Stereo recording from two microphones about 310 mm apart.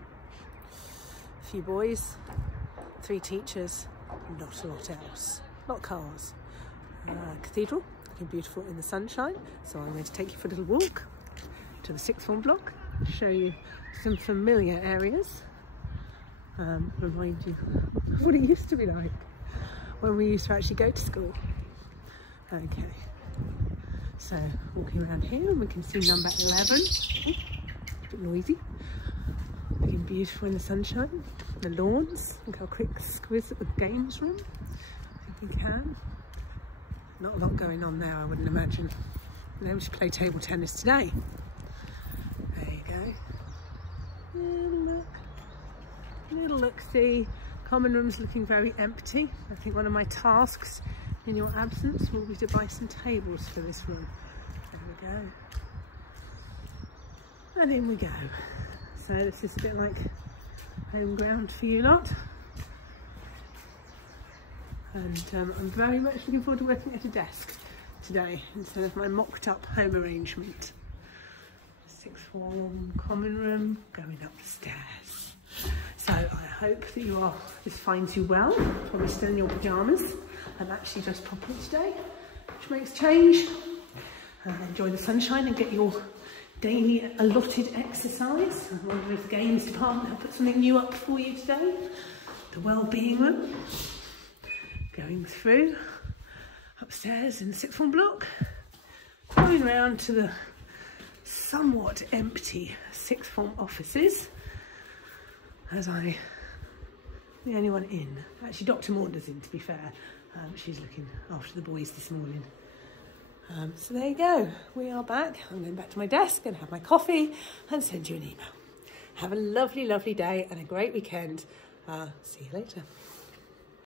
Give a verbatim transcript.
A few boys, three teachers, not a lot else. Not cars. Uh, cathedral, looking beautiful in the sunshine. So I'm going to take you for a little walk to the sixth form block, show you some familiar areas, um, remind you what it used to be like when we used to actually go to school. Okay, so walking around here and we can see number eleven. Ooh, a bit noisy. Looking beautiful in the sunshine. The lawns, look how quick squiz at the games room. I think you can. Not a lot going on there, I wouldn't imagine. No, we should play table tennis today. There you go. Little look. Little look-see. Common room's looking very empty. I think one of my tasks in your absence will be to buy some tables for this room. There we go. And in we go. So this is a bit like home ground for you lot. And um, I'm very much looking forward to working at a desk today instead of my mocked up home arrangement. Sixth form common room, going up the stairs. So I hope that you are, this finds you well, probably still in your pyjamas. I'm actually dressed properly today, which makes change. Uh, enjoy the sunshine and get your daily allotted exercise. I wonder if the games department have put something new up for you today. The well-being room. Going through upstairs in the sixth form block, going round to the somewhat empty sixth form offices as I, the only one in. Actually, Doctor Maunders in, to be fair. Um, she's looking after the boys this morning. Um, so there you go, we are back. I'm going back to my desk and have my coffee and send you an email. Have a lovely, lovely day and a great weekend. Uh, see you later.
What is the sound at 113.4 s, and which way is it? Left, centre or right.
A woman's voice, centre.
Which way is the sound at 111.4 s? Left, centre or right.
Centre.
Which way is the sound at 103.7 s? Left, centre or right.
Centre.